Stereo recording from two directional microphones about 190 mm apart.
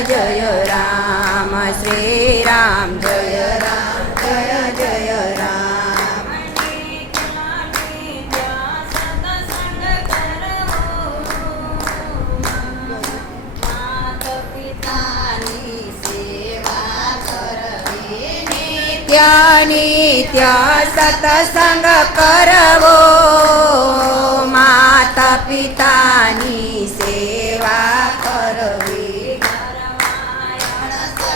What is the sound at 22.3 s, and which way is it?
Music, 10° left (ahead or behind).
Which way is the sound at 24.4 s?
10° left (ahead or behind).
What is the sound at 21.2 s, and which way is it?
Music, centre (ahead or behind).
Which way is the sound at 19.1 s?
20° left (ahead or behind).